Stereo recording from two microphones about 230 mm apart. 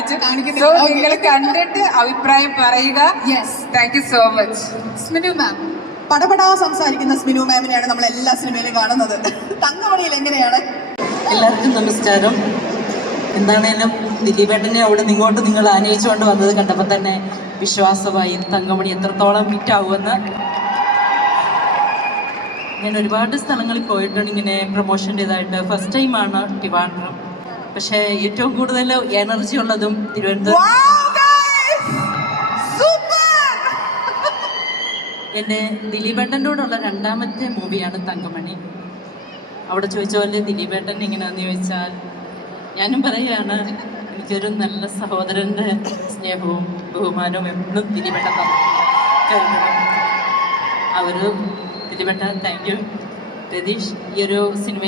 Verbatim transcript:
So നിങ്ങൾ കണ്ടിട്ട് അഭിപ്രായം പറയുക. Yes, thank you so much. Sminu മാം, പടപടാ സംസാരിക്കുന്ന സ്മിനു മാമിനെയാണ് നമ്മൾ എല്ലാ സിനിമയിലും കാണുന്നത്. തങ്കമണിയിൽ എങ്ങനെയാണ്? എല്ലാവർക്കും നമസ്കാരം. എന്താണേലും ദിലീപേട്ടനെ അവിടെ നിങ്ങോട്ട് നിങ്ങൾ ആനയിച്ചുകൊണ്ട് വന്നത് കണ്ടപ്പോൾ തന്നെ വിശ്വാസമായി തങ്കമണി എത്രത്തോളം ഹിറ്റാവുമെന്ന്. ഞാൻ ഒരുപാട് സ്ഥലങ്ങളിൽ പോയിട്ടാണ് ഇങ്ങനെ പ്രൊമോഷൻ്റെതായിട്ട്. ഫസ്റ്റ് ടൈമാണ് ട്രിവാൻഡ്രം. പക്ഷേ ഏറ്റവും കൂടുതൽ എനർജി ഉള്ളതും തിരുവനന്തപുരം. എൻ്റെ ദിലീപേട്ടൻ്റെ കൂടെയുള്ള രണ്ടാമത്തെ മൂവിയാണ് തങ്കമണി. അവിടെ ചോദിച്ച പോലെ ദിലീപേട്ടൻ എങ്ങനെയാണെന്ന് ചോദിച്ചാൽ ഞാനും പറയുകയാണ്, എനിക്കൊരു നല്ല സഹോദരൻ്റെ സ്നേഹവും ബഹുമാനവും എന്നും ദിലീപേട്ടൻ കരുതണം. അവർ ദിലീപേട്ടൻ താങ്ക് യു. രതീഷ്, ഈ ഒരു സിനിമ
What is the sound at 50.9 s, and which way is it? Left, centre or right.
A woman's voice, centre.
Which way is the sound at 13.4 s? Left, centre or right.
Centre.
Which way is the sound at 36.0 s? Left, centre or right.
Centre.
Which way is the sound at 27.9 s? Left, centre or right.
Centre.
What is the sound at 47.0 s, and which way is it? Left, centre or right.
A woman's voice, centre.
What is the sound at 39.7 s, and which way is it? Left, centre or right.
A woman's voice, centre.